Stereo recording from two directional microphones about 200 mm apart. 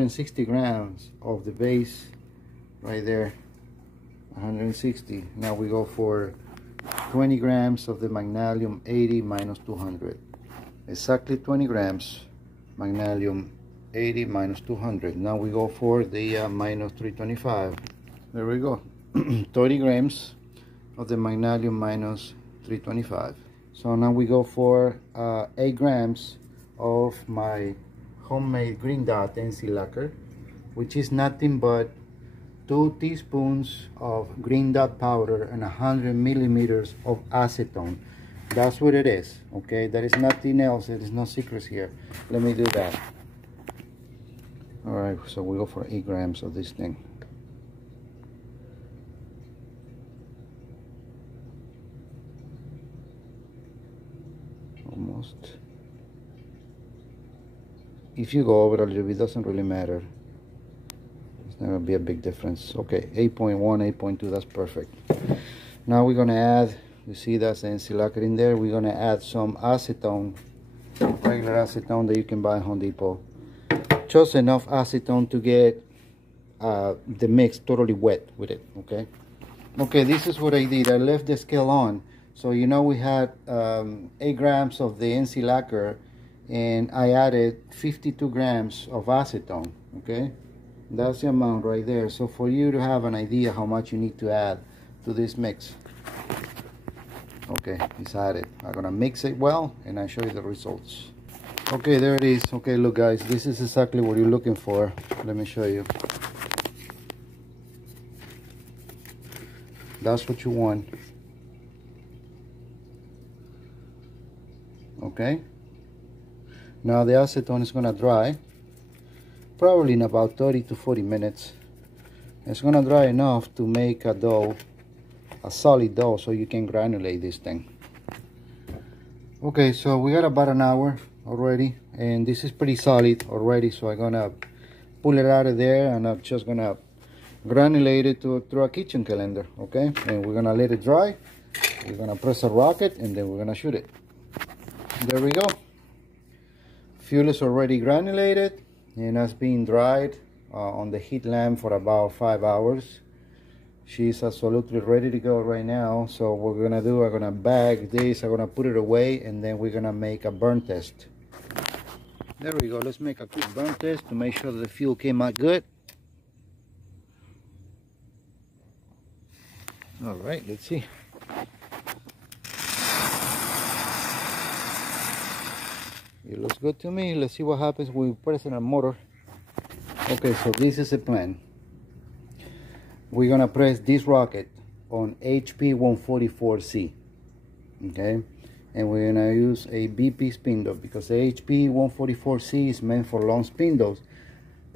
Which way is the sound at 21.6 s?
Centre (ahead or behind).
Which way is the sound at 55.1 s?
Centre (ahead or behind).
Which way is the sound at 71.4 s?
10° left (ahead or behind).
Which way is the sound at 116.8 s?
Centre (ahead or behind).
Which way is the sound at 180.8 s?
30° left (ahead or behind).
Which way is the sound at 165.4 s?
Centre (ahead or behind).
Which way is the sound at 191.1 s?
25° left (ahead or behind).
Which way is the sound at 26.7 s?
10° left (ahead or behind).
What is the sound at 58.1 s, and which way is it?
Speech, centre (ahead or behind).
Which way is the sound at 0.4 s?
5° left (ahead or behind).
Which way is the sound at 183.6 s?
25° left (ahead or behind).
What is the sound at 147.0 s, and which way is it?
Speech, centre (ahead or behind).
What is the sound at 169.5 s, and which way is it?
Speech, centre (ahead or behind).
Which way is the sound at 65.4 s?
Centre (ahead or behind).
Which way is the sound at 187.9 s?
25° left (ahead or behind).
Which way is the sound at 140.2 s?
10° right (ahead or behind).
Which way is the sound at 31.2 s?
Centre (ahead or behind).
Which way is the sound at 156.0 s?
Centre (ahead or behind).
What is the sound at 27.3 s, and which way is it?
Speech, centre (ahead or behind).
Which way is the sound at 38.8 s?
80° left.